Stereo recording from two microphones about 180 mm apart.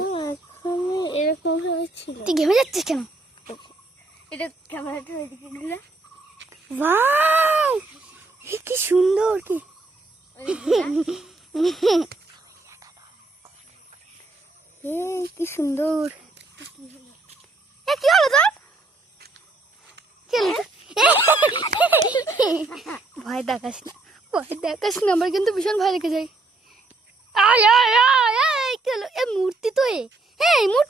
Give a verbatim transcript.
এরকম ভাবে ছিল। তুই ঘেমে যাচ্ছিস কেন? এটা ক্যামেরাটা এদিকে নিলে। ওয়াও, কি সুন্দর! কি কি সুন্দর! এ কি হলো তোর? কি হলো? ভয় দেখাস না, ভয় দেখাস না, আমার কিন্তু ভীষণ ভয় লেগে যায়। আয় আয় আয়, কি হলো? এ মূর্তি তো, এ মূর্তি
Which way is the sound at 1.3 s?
80° left.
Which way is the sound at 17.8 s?
Centre (ahead or behind).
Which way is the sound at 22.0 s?
20° left (ahead or behind).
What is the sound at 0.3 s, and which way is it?
Fowl, 25° left (ahead or behind).